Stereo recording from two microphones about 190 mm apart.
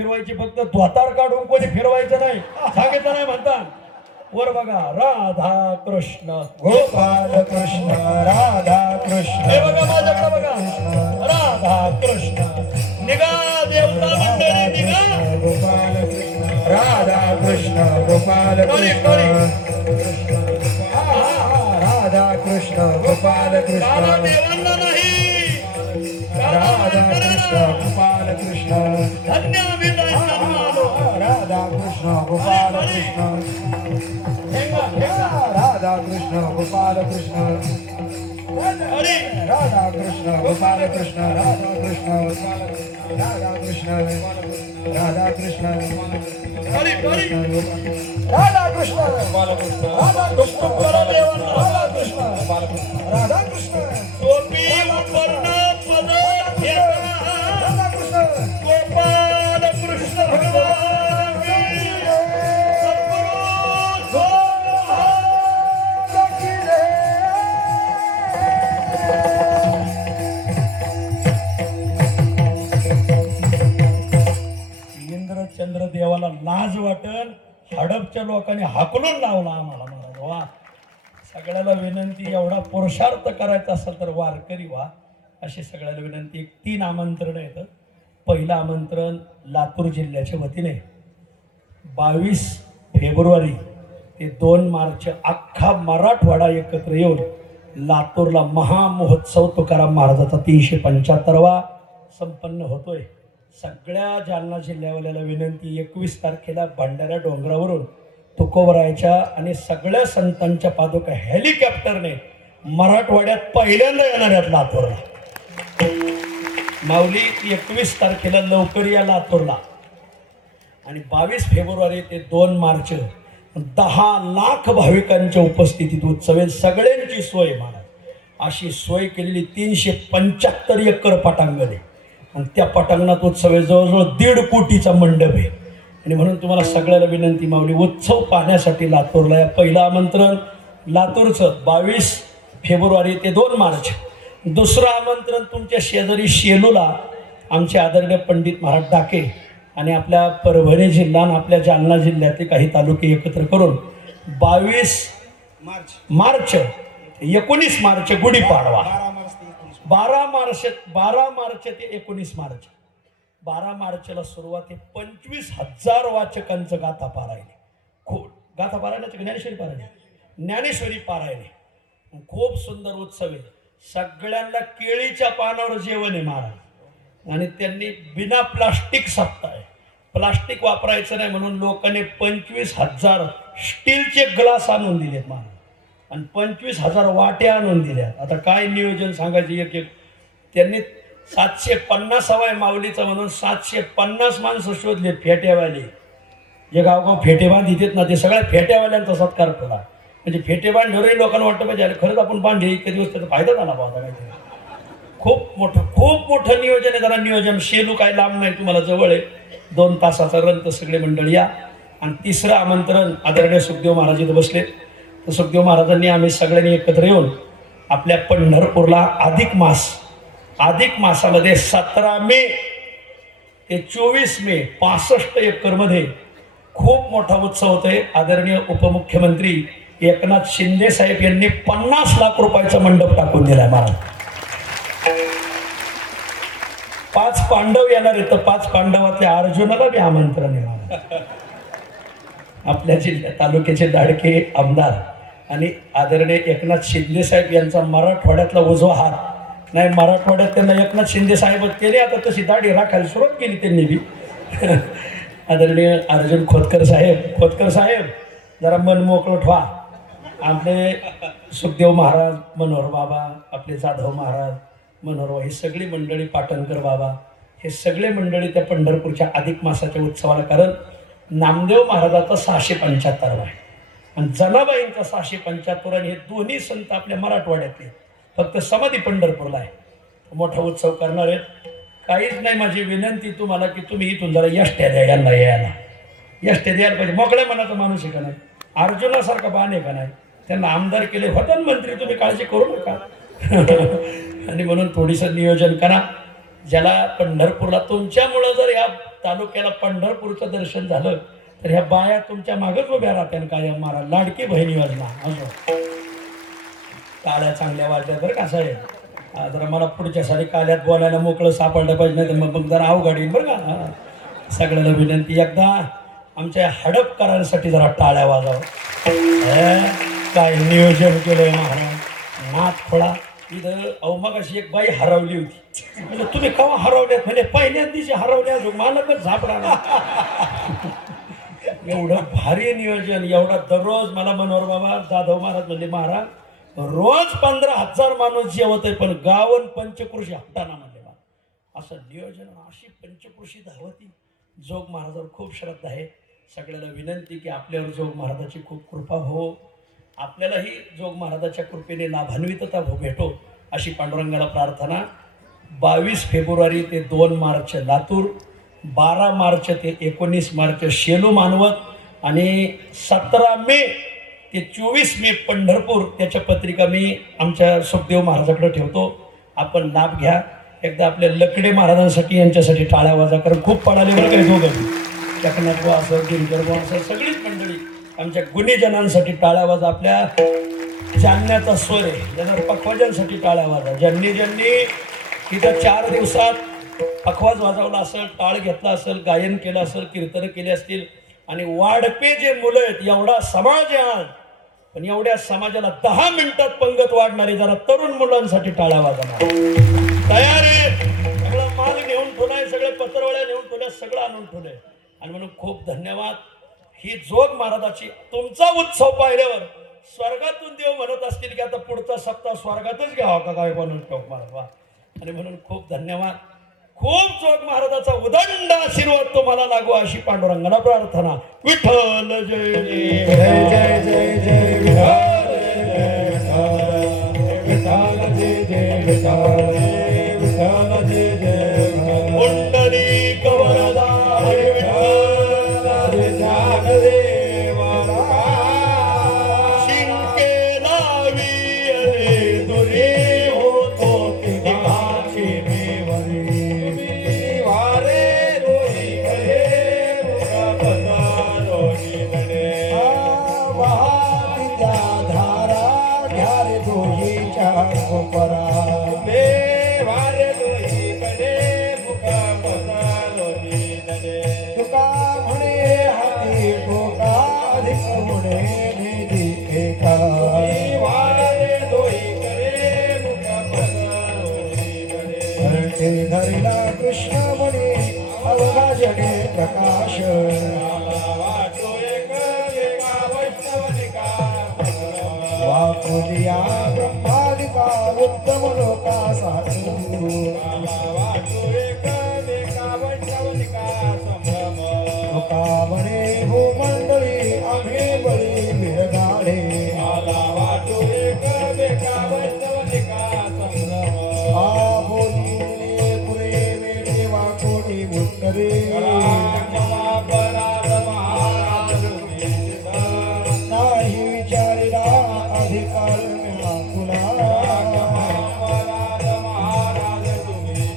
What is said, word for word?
फिरवायची, फक्त द्वातार काढून कोणी फिरवायचं नाही, सांगितलं नाही म्हणतात. वर बघा, राधा कृष्ण गोपाल कृष्ण राधा कृष्ण. हे बघा माझ्याकडे बघा, राधा कृष्ण. निघा देवता मंडळी निघा. गोपाल कृष्ण राधा कृष्ण गोपाल कृष्ण राधा कृष्ण गोपाल कृष्ण. देवांना नाही, राधा कृष्ण गोपाल कृष्ण. धन्य आम्ही राधा कृष्ण गोपाल कृष्ण. राधा कृष्ण गोपाल कृष्ण. राधा कृष्ण गोपाल कृष्ण. राधा कृष्ण राधा कृष्ण राधा कृष्ण राधा कृष्ण राधा कृष्ण राधा कृष्ण राधा कृष्ण राधा कृष्ण. गोपी वर्ण पद राधा कृष्ण गोपाल कृष्ण भगवान. चंद्र देवाला लाज वाटल, हडपच्या लोकांनी हाकलून लावला आम्हाला. महाराज वा, सगळ्याला विनंती, एवढा पुरुषार्थ करायचा असेल तर वारकरी व्हा, अशी सगळ्याला विनंती. एक तीन आमंत्रण येतं. पहिलं आमंत्रण लातूर जिल्ह्याच्या वतीने बावीस फेब्रुवारी ते दोन मार्च अख्खा मराठवाडा एकत्र येऊन लातूरला महामहोत्सव तुकाराम महाराजाचा तीनशे पंच्याहत्तरवा संपन्न होतोय. सगळ्या जालना जिल्ह्यावाल्याला विनंती, एकवीस तारखेला भंडाऱ्या डोंगरावरून तुकोबरायच्या आणि सगळ्या संतांच्या पादुका हेलिकॉप्टरने मराठवाड्यात पहिल्यांदा येणार आहेत लातूरला. माऊली एकवीस तारखेला लवकर या लातूरला. आणि बावीस फेब्रुवारी ते दोन मार्च दहा लाख भाविकांच्या उपस्थितीत उत्सव आहे. सगळ्यांची सोय महाराज, अशी सोय केलेली तीनशे पंच्याहत्तर एकर पटांगण आहे. आणि त्या पटांगणात उत्सव आहे, जवळजवळ दीड कोटीचा मंडप आहे. आणि म्हणून तुम्हाला सगळ्याला विनंती, माऊली उत्सव पाहण्यासाठी लातूरला या. पहिलं आमंत्रण लातूरचं बावीस फेब्रुवारी ते दोन मार्च. दुसरं आमंत्रण तुमच्या शेजारी शेलूला आमचे आदरणीय पंडित महाराज डाके आणि आपल्या परभणी जिल्हा आणि आपल्या जालना जिल्ह्यातले काही तालुके एकत्र करून बावीस मार्च मार्च एकोणीस मार्च गुढीपाडवा, बारा मार्च बारा मार्च ते एकोणीस मार्च बारा मार्चला सुरुवात आहे. पंचवीस हजार वाचकांचं गाथा पारायणे, खूप गाथा पारायणाचं ज्ञानेश्वरी पारायणे ज्ञानेश्वरी पारायणे खूप सुंदर उत्सव आहे. सगळ्यांना केळीच्या पानावर जेवण आहे महाराज. आणि त्यांनी बिना प्लास्टिक सप्ताह आहे, प्लास्टिक वापरायचं नाही म्हणून लोकांनी पंचवीस हजार स्टीलचे ग्लास आणून दिलेत महाराज आणि पंचवीस हजार वाट्या आणून दिल्या. आता काय नियोजन सांगायचे, एक एक त्यांनी सातशे पन्नास हवाय माऊलीचा म्हणून सातशे पन्नास माणसं शोधले फेट्यावाले. जे गावगाव फेटेबांध येतात ना, ते सगळ्या फेट्यावाल्यांचा सत्कार केला. म्हणजे फेटेबांध ढोरही लोकांना वाटतं पाहिजे खरंच आपण बांधले, इतके दिवस त्याचा फायदा झाला पाहता काहीतरी. खूप मोठं खूप मोठं नियोजन आहे. जरा नियोजन शेलू काय लांब नाही, तुम्हाला जवळ आहे. दोन तासाचा रंत सगळे मंडळ या. आणि तिसरं आमंत्रण आदरणीय सुखदेव महाराज इथं बसले. तर सुखदेव महाराजांनी आम्ही सगळ्यांनी एकत्र येऊन आपल्या पंढरपूरला अधिक मास अधिक मासामध्ये सतरा मे ते चोवीस मे पासष्ट एकरमध्ये खूप मोठा उत्सव होतोय. आदरणीय उपमुख्यमंत्री एकनाथ शिंदे साहेब यांनी पन्नास लाख रुपयाचा मंडप टाकून दिलाय महाराज. पाच पांडव येणार आहेत, तर पाच पांडवातल्या अर्जुनाला बी आमंत्रण आहे महाराज. आपल्या जिल्ह्या तालुक्याचे लाडके आमदार आणि आदरणीय एकनाथ शिंदे साहेब यांचा मराठवाड्यातला उजवा हात. नाही मराठवाड्यात त्यांना एकनाथ शिंदे साहेबच केले, आता तशी दाढी राखायला सुरुवात केली त्यांनी बी. आदरणीय अर्जुन खोतकर साहेब खोतकर साहेब जरा मन मोकळं ठेवा. आपले सुखदेव महाराज, मनोहर बाबा, आपले जाधव महाराज, मनोहर, ही सगळी मंडळी, पाटणकर बाबा, हे सगळे मंडळी त्या पंढरपूरच्या अधिक मासाच्या उत्सवाला. कारण नामदेव महाराजाचा सहाशे पंच्याहत्तर आहे. आणि जनाबाईंचा सहाशे पंच्याहत्तर आणि हे दोन्ही संत आपल्या मराठवाड्यातले, फक्त समाधी पंढरपूरला आहे. मोठा उत्सव करणार आहेत. काहीच नाही, माझी विनंती तुम्हाला की तुम्ही इथून जरा यष्ट्या द्या यांना, यायला यष्ट्या द्यायला पाहिजे. मोकळ्या मनाचा माणूस आहे का नाही, अर्जुनासारखा बाण आहे का नाही, त्यांना आमदार केले होता मंत्री, तुम्ही काळजी करू नका. आणि म्हणून थोडीसं नियोजन करा. ज्याला पंढरपूरला तुमच्यामुळं जर या तालुक्याला पंढरपूरचं दर्शन झालं तर ह्या बाया तुमच्या मागच उभ्या राहत्या कायम. मारा लाडकी बहीण योजना असो, काळ्या चांगल्या वाजल्या बरं कसं आहे. जरा मला पुढच्या सारी काल्यात बोलायला मोकळं सापडलं पाहिजे, नाही तर मग मग जरा अवघड येईल बरं का. सगळ्यांना विनंती, एकदा आमच्या हडपकरांसाठी जरा टाळ्या वाजावं. काय नियोजन केलंय महाराज, नाथ खोळा. इथं अहो मग अशी एक बाई हरवली होती. म्हणजे तुम्ही केव्हा हरवल्यात? म्हणजे पहिल्याच दिवशी हरवल्या, मालकच झापडा. एवढं भारी नियोजन, एवढा दररोज. मला मनोहर बाबा जाधव महाराज म्हणजे महाराज रोज पंधरा हजार माणूस जेवत आहे, पण गावन पंचकृषी हट्टाना म्हणजे असं नियोजन, अशी पंचकृषी धावती. जोग महाराजावर खूप श्रद्धा आहे. सगळ्याला विनंती की आपल्यावर जोग महाराजाची खूप कृपा हो, आपल्यालाही जोग महाराजाच्या कृपेने लाभान्वितता हो भेटो अशी पांडुरंगाला प्रार्थना. बावीस फेब्रुवारी ते दोन मार्च लातूर, बारा मार्च ते एकोणीस मार्च शेलू मानवत आणि सतरा मे ते चोवीस मे पंढरपूर. त्याच्या पत्रिका मी आमच्या सुखदेव महाराजाकडे ठेवतो, आपण लाभ घ्या. एकदा आपल्या लकडे महाराजांसाठी यांच्यासाठी टाळ्या वाजा, कारण खूप पडाले बरं काही दोघं, चकनाथ असं गिरगर असं सगळीच मंडळी आमच्या गुणीजनांसाठी टाळ्या वाजा. आपल्या जालन्याचा स्वर आहे, ज्यांना पखवाजांसाठी टाळ्या वाजा. ज्यांनी ज्यांनी तिथं चार दिवसात पखवाज वाजवला असेल, टाळ घेतला असेल, गायन केलं असेल, कीर्तन केले असतील. आणि वाढपे जे मुलं आहेत, एवढा समाज आहे आज, पण एवढ्या समाजाला दहा मिनिटात पंगत वाढणारी जरा तरुण मुलांसाठी टाळ्या वाजवणार तयार आहे. सगळं माल घेऊन ठेवलाय, सगळे पत्रवळ्या घेऊन ठेवल्या, सगळं आणून ठेवलंय. आणि म्हणून खूप धन्यवाद. ही जोग महाराजाची तुमचा उत्सव पाहिल्यावर स्वर्गातून देव म्हणत असतील की आता पुढचा सप्ताह स्वर्गातच घ्यावा का काय बनवून टोक महाराज. आणि म्हणून खूप धन्यवाद. खूप जोग महाराजाचा उदंड आशीर्वाद तुम्हाला लागू अशी पांडुरंगाला प्रार्थना. विठ्ठल जय जय जय जय जय विठ्ठल जय जय विठ्ठल जय जय कुंडली कवरदा विठ्ठल जागदेवा शिंके लावी अरे दुरे होतो तिघाचे धरिला कृष्ण म्हणे अवघा जगे प्रकाश वाकुलिया ब्रह्मादिका उत्तम लोकासाठी तुका म्हणे भूमंडळी आम्ही बळी मिळगाडे नाही विचारिला अधिकार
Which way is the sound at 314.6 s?
40° right (ahead or behind).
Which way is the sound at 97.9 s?
40° right (ahead or behind).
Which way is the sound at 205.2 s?
40° right (ahead or behind).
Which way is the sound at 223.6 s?
40° right (ahead or behind).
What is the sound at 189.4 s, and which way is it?
A man's voice, 40° right (ahead or behind).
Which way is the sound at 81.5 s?
35° right (ahead or behind).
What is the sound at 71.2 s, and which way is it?
Music, 65° left (ahead or behind).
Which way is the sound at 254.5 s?
40° right (ahead or behind).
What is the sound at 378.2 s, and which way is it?
Speech, 40° right (ahead or behind).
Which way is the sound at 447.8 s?
40° right (ahead or behind).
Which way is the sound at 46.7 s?
60° left (ahead or behind).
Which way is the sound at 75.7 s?
35° right (ahead or behind).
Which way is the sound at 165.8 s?
40° right (ahead or behind).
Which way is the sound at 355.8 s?
40° right (ahead or behind).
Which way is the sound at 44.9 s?
65° left (ahead or behind).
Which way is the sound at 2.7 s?
40° right (ahead or behind).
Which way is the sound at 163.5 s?
40° right (ahead or behind).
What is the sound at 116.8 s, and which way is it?
A man's voice, 40° right (ahead or behind).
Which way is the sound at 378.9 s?
40° right (ahead or behind).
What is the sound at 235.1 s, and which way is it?
A man's voice, 40° right (ahead or behind).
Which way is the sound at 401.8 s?
40° right (ahead or behind).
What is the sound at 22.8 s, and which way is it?
Music, 55° left (ahead or behind).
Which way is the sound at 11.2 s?
30° right (ahead or behind).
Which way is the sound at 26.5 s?
55° left (ahead or behind).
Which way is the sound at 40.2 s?
55° left (ahead or behind).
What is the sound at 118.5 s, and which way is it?
A man's voice, 40° right (ahead or behind).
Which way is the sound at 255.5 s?
40° right (ahead or behind).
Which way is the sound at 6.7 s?
40° right (ahead or behind).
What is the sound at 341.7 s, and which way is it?
A man's voice, 40° right (ahead or behind).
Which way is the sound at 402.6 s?
40° right (ahead or behind).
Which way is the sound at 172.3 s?
40° right (ahead or behind).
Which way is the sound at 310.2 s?
40° right (ahead or behind).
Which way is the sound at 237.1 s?
40° right (ahead or behind).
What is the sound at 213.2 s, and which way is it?
A man's voice, 40° right (ahead or behind).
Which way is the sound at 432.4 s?
40° right (ahead or behind).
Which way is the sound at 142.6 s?
40° right (ahead or behind).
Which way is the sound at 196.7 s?
40° right (ahead or behind).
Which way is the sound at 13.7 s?
35° left (ahead or behind).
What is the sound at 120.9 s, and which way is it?
A man's voice, 40° right (ahead or behind).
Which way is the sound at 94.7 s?
35° right (ahead or behind).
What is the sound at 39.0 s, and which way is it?
Speech, 45° left (ahead or behind).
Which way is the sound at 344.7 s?
40° right (ahead or behind).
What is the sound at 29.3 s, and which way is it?
Music, 50° left (ahead or behind).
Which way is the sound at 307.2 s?
40° right (ahead or behind).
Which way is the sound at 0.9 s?
40° right (ahead or behind).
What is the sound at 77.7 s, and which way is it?
A man's voice, 40° right (ahead or behind).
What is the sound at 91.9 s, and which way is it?
A man's voice, 40° right (ahead or behind).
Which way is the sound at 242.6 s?
40° right (ahead or behind).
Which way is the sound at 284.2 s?
40° right (ahead or behind).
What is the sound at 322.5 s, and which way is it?
A man's voice, 35° right (ahead or behind).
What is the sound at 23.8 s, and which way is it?
Music, 55° left (ahead or behind).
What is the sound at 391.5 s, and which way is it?
A man's voice, 40° right (ahead or behind).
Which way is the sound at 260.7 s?
40° right (ahead or behind).